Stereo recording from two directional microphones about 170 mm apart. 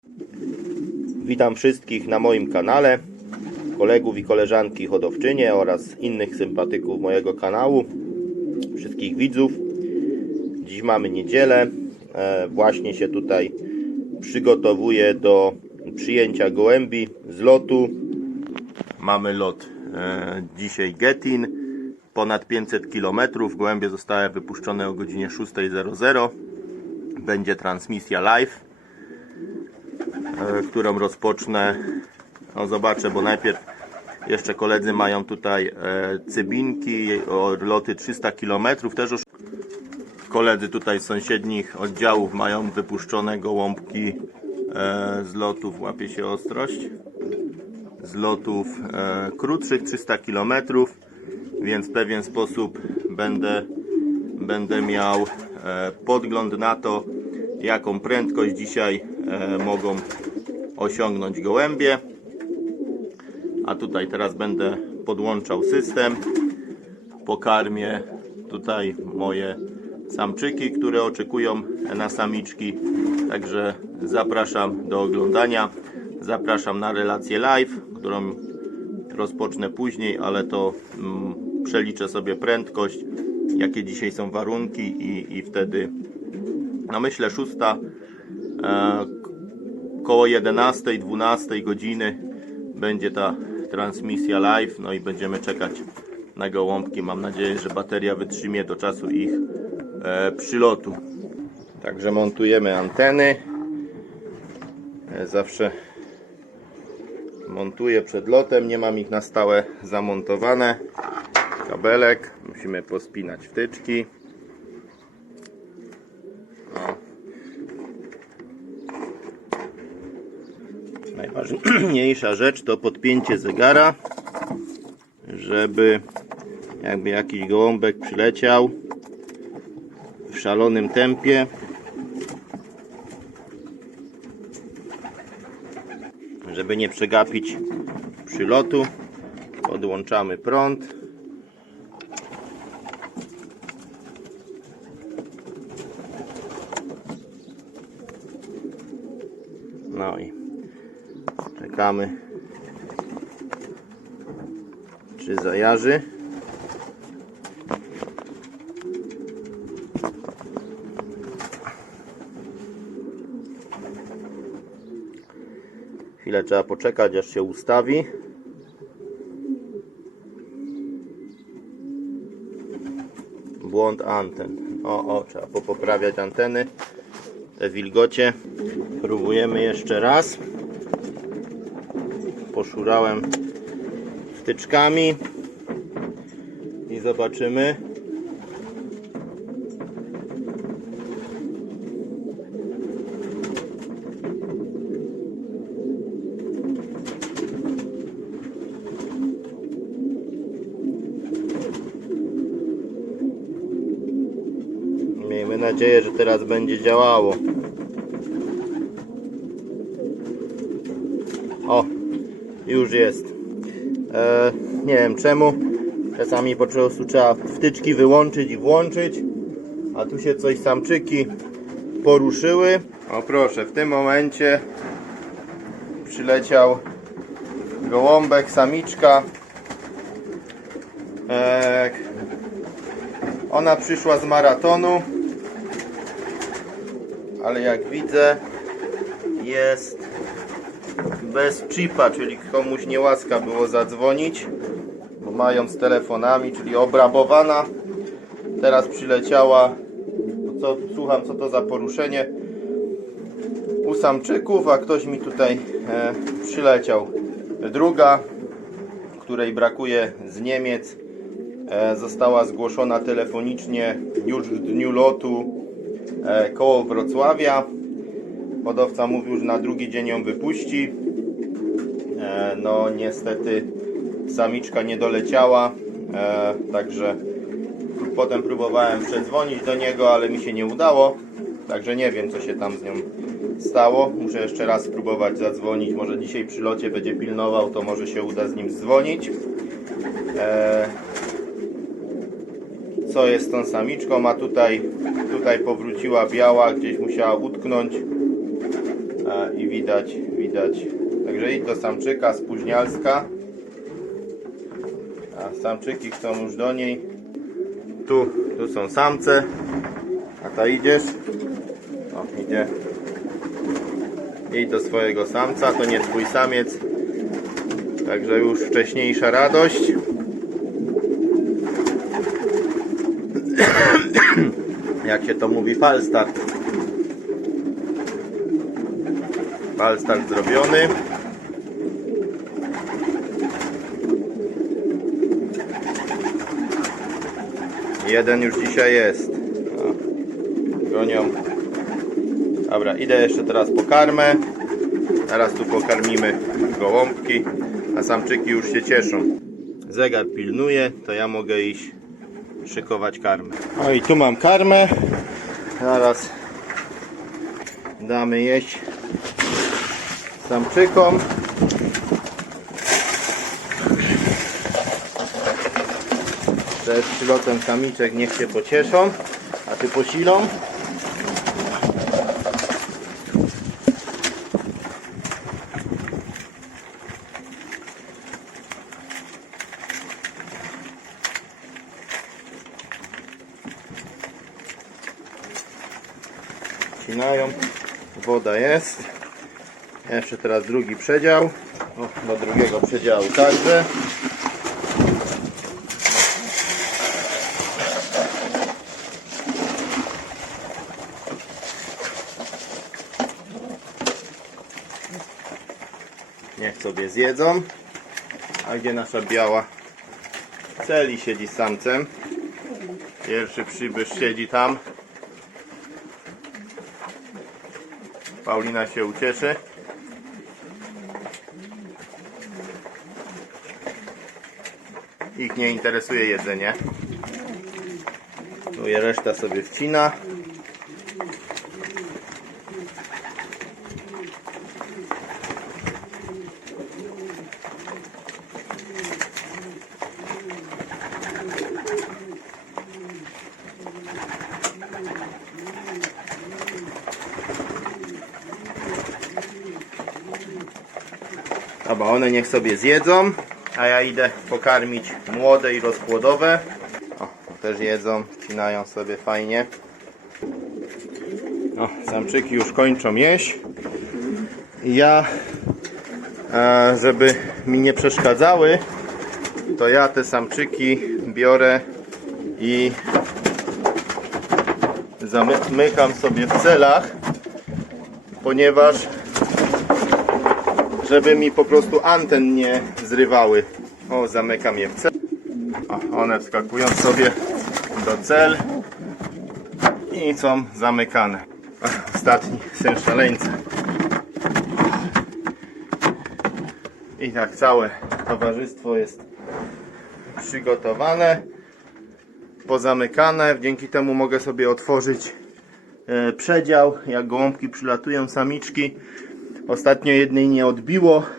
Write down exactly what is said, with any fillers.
Witam wszystkich na moim kanale, kolegów i koleżanki hodowczynie oraz innych sympatyków mojego kanału, wszystkich widzów. Dziś mamy niedzielę, właśnie się tutaj przygotowuję do przyjęcia gołębi z lotu. Mamy lot dzisiaj Getin, ponad pięćset kilometrów. Gołębie zostały wypuszczone o godzinie szósta zero zero. Będzie transmisja live, którą rozpocznę. No zobaczę, bo najpierw jeszcze koledzy mają tutaj cybinki, loty trzysta kilometrów. Też już koledzy tutaj z sąsiednich oddziałów mają wypuszczone gołąbki z lotów, łapie się ostrość, z lotów krótszych, trzysta kilometrów, więc w pewien sposób będę, będę miał podgląd na to, jaką prędkość dzisiaj mogą osiągnąć gołębie. A tutaj teraz będę podłączał system, pokarmię tutaj moje samczyki, które oczekują na samiczki. Także zapraszam do oglądania, zapraszam na relację live, którą rozpocznę później, ale to mm, przeliczę sobie prędkość, jakie dzisiaj są warunki i, i wtedy, no myślę szósta, e, koło jedenastej, dwunastej godziny będzie ta transmisja live, no i będziemy czekać na gołąbki. Mam nadzieję, że bateria wytrzymie do czasu ich e, przylotu. Także montujemy anteny. E, zawsze montuję przed lotem, nie mam ich na stałe zamontowane. Kabelek, musimy pospinać wtyczki. O. Najważniejsza rzecz to podpięcie zegara, żeby jakby jakiś gołąbek przyleciał w szalonym tempie, żeby nie przegapić przylotu. Podłączamy prąd. No i czekamy, czy zajarzy. Chwilę trzeba poczekać, aż się ustawi. Błąd anten. O, o, trzeba popoprawiać anteny, te wilgocie. Próbujemy jeszcze raz. Poszurałem wtyczkami i zobaczymy. Miejmy nadzieję, że teraz będzie działało. O, już jest. E, nie wiem czemu. Czasami po prostu trzeba wtyczki wyłączyć i włączyć. A tu się coś samczyki poruszyły. O proszę, w tym momencie przyleciał gołąbek, samiczka. E, ona przyszła z maratonu, ale jak widzę jest bez chipa, czyli komuś niełaska było zadzwonić, bo mają z telefonami, czyli obrabowana. Teraz przyleciała, co, słucham co to za poruszenie u samczyków, a ktoś mi tutaj e, przyleciał. Druga której brakuje z Niemiec, została zgłoszona telefonicznie już w dniu lotu koło Wrocławia. Hodowca mówił, że na drugi dzień ją wypuści. No niestety samiczka nie doleciała, także potem próbowałem przedzwonić do niego, ale mi się nie udało. Także nie wiem, co się tam z nią stało. Muszę jeszcze raz spróbować zadzwonić. Może dzisiaj przy locie będzie pilnował, to może się uda z nim dzwonić. Co jest z tą samiczką? A tutaj, tutaj powróciła biała, gdzieś musiała utknąć. I widać, widać. Także idź do samczyka, spóźnialska. A samczyki chcą już do niej. Tu, tu są samce. A ta idziesz? O, idzie. Idź do swojego samca, to nie twój samiec. Także już wcześniejsza radość. Jak się to mówi, falstart. Falstart zrobiony. Jeden już dzisiaj jest. O, gonią. Dobra, idę jeszcze teraz po karmę. Teraz tu pokarmimy gołąbki, a samczyki już się cieszą. Zegar pilnuje, to ja mogę iść szykować karmę. No i tu mam karmę. Zaraz damy jeść samczykom. Przed przylotem samiczek niech się pocieszą, a ty posilą. Cinają, woda jest. Jeszcze teraz drugi przedział. O, do drugiego przedziału także. Niech sobie zjedzą. A gdzie nasza biała? Celi siedzi z samcem. Pierwszy przybysz siedzi tam. Paulina się ucieszy. Ich nie interesuje jedzenie. Tu je reszta sobie wcina. Dobra, one niech sobie zjedzą, a ja idę pokarmić młode i rozpłodowe. O, też jedzą, wcinają sobie fajnie. O, samczyki już kończą jeść. I ja, żeby mi nie przeszkadzały, to ja te samczyki biorę i zamykam sobie w celach, ponieważ żeby mi po prostu anten nie zrywały. O, zamykam je w cel. O, one wskakują sobie do cel i są zamykane. Ostatni syn szaleńca. I tak całe towarzystwo jest przygotowane, pozamykane. Dzięki temu mogę sobie otworzyć e, przedział, jak gołąbki przylatują, samiczki. Ostatnio jednej nie odbiło,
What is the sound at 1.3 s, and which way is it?
Speech, centre (ahead or behind).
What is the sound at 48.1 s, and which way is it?
Speech, 20° left (ahead or behind).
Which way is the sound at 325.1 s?
5° left (ahead or behind).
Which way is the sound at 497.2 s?
10° left (ahead or behind).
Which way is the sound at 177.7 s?
Centre (ahead or behind).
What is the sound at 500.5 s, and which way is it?
Speech, 5° left (ahead or behind).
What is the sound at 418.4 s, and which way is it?
Speech, 10° left (ahead or behind).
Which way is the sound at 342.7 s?
5° left (ahead or behind).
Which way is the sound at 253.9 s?
Centre (ahead or behind).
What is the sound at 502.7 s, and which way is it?
A man's voice, centre (ahead or behind).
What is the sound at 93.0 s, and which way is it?
Speech, centre (ahead or behind).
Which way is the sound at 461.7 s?
45° left (ahead or behind).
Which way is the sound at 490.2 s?
Centre (ahead or behind).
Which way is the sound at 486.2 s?
5° left (ahead or behind).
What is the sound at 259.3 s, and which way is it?
A man's voice, centre (ahead or behind).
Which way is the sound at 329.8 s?
15° left (ahead or behind).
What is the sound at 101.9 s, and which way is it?
Speech, 25° right (ahead or behind).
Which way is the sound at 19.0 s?
20° left (ahead or behind).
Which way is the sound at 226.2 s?
10° left (ahead or behind).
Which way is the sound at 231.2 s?
10° left (ahead or behind).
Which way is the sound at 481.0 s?
5° left (ahead or behind).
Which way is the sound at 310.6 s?
15° left (ahead or behind).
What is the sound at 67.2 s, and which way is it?
Speech, 5° right (ahead or behind).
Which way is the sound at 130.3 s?
Centre (ahead or behind).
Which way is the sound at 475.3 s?
5° right (ahead or behind).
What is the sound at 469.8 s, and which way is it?
Speech, 20° left (ahead or behind).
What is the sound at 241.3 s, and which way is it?
A man's voice, centre (ahead or behind).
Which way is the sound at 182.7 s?
15° left (ahead or behind).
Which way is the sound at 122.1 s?
Centre (ahead or behind).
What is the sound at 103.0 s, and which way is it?
Speech, 10° right (ahead or behind).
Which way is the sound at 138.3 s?
5° left (ahead or behind).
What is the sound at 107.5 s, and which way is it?
Speech, 5° right (ahead or behind).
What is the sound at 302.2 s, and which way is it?
Speech, 5° right (ahead or behind).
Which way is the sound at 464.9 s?
55° left (ahead or behind).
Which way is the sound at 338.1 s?
5° left (ahead or behind).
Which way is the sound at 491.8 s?
Centre (ahead or behind).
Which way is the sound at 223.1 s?
5° left (ahead or behind).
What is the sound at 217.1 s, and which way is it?
Speech, 15° left (ahead or behind).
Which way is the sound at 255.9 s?
Centre (ahead or behind).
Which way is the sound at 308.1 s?
5° left (ahead or behind).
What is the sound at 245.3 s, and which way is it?
A man's voice, centre (ahead or behind).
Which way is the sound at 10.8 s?
5° left (ahead or behind).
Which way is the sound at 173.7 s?
25° left (ahead or behind).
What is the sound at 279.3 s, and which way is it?
A man's voice, 5° left (ahead or behind).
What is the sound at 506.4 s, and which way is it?
Speech, 20° right (ahead or behind).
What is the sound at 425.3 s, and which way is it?
Speech, 15° left (ahead or behind).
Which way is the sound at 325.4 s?
20° left (ahead or behind).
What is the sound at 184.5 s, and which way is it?
Speech, 50° right (ahead or behind).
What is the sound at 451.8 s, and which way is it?
Speech, 15° left (ahead or behind).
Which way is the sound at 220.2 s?
15° left (ahead or behind).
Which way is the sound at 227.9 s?
10° left (ahead or behind).